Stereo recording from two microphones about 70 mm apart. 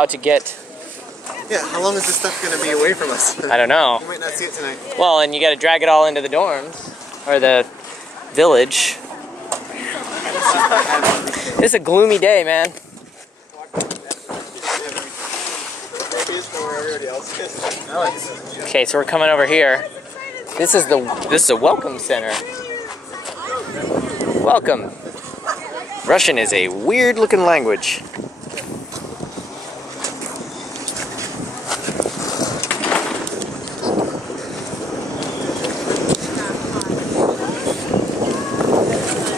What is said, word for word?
How to get... Yeah, how long is this stuff going to be away from us? I don't know. We might not see it tonight. Well, and you got to drag it all into the dorms, or the village. It's a gloomy day, man. Okay, so we're coming over here. This is the this is a welcome center. Welcome. Russian is a weird-looking language.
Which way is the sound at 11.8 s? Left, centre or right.
Left.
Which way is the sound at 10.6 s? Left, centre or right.
Left.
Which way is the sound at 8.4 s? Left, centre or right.
Centre.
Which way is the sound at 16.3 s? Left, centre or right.
Left.